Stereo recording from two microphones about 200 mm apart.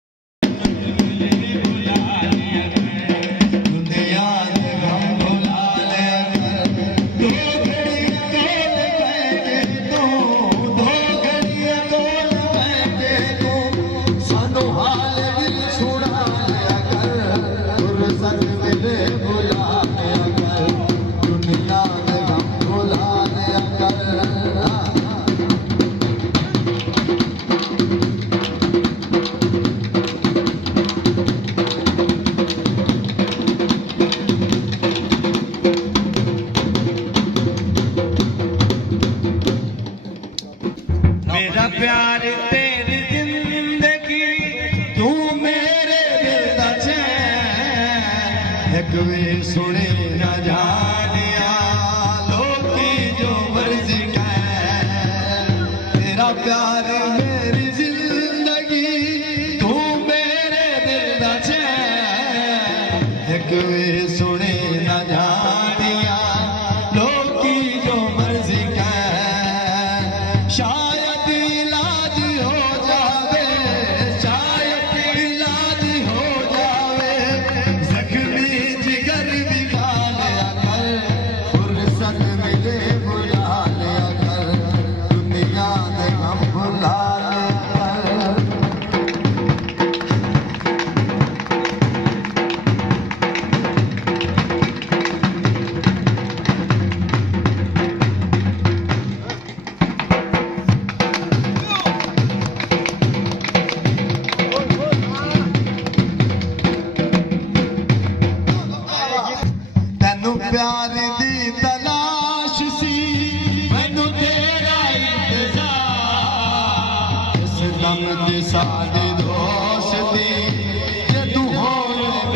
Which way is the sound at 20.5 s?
30° left (ahead or behind).